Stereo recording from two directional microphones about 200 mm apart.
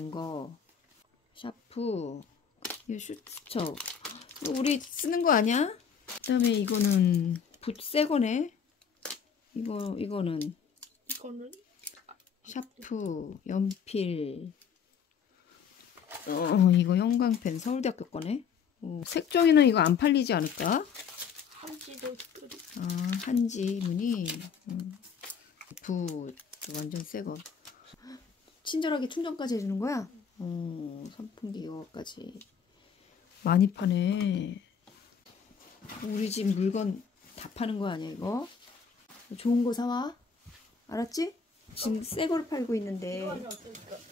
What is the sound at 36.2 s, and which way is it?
Speech, 35° left (ahead or behind).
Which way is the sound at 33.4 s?
50° left (ahead or behind).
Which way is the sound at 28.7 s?
25° left (ahead or behind).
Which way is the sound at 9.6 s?
30° left (ahead or behind).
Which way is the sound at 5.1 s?
45° left (ahead or behind).